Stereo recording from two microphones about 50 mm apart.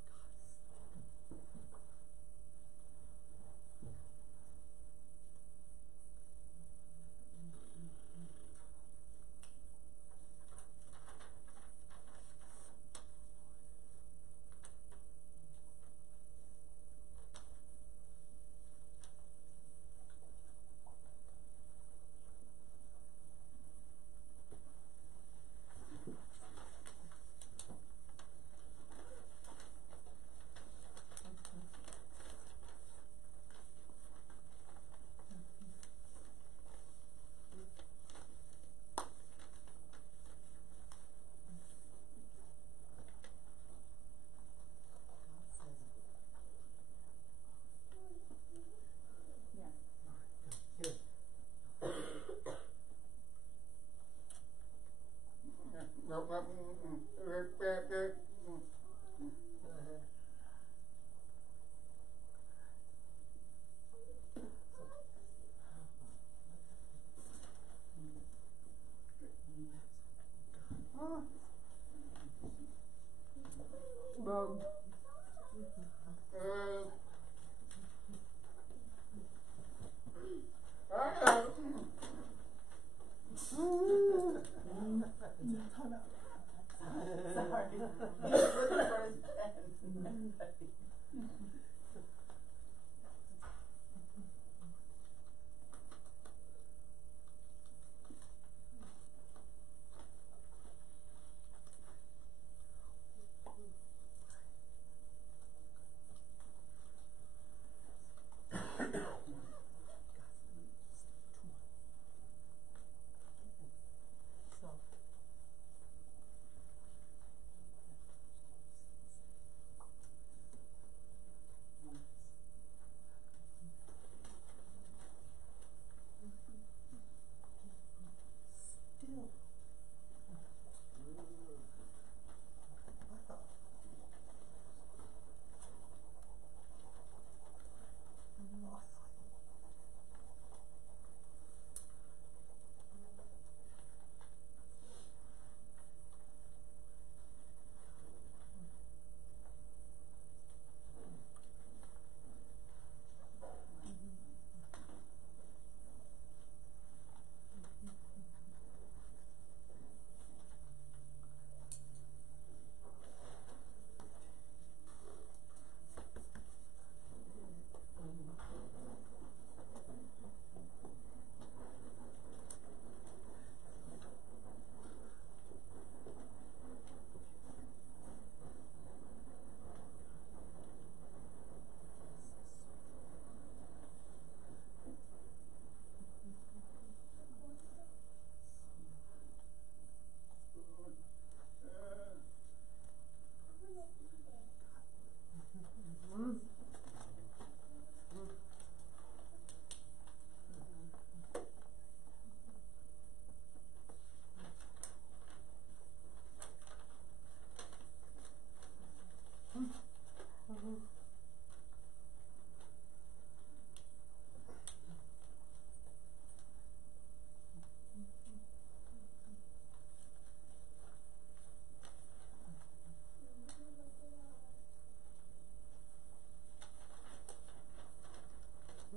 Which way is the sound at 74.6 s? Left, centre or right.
Centre.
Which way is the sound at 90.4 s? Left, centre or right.
Left.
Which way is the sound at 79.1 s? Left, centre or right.
Centre.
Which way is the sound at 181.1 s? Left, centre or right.
Centre.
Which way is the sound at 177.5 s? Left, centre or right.
Centre.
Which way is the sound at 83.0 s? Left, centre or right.
Centre.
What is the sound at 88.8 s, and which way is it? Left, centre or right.
Cough, centre.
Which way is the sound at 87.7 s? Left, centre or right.
Centre.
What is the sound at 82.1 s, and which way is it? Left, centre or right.
Bird, centre.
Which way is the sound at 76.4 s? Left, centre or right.
Centre.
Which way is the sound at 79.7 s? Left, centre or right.
Centre.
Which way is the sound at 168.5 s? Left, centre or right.
Centre.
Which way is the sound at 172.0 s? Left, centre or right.
Centre.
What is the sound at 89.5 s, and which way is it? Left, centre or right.
Chuckle, centre.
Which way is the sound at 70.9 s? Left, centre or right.
Centre.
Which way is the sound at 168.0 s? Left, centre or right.
Right.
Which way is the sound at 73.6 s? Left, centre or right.
Centre.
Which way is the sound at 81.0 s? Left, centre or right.
Left.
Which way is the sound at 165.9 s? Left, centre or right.
Centre.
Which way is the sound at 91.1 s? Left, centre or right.
Centre.